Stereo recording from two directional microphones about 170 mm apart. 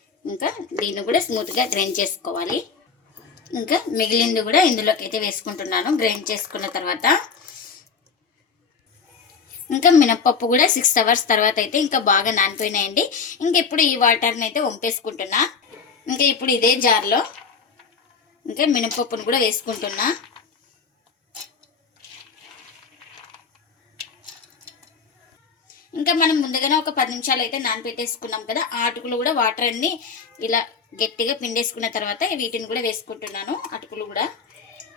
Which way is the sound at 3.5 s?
55° left (ahead or behind).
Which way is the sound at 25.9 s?
55° left (ahead or behind).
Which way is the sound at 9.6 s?
50° left (ahead or behind).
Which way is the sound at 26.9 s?
55° left (ahead or behind).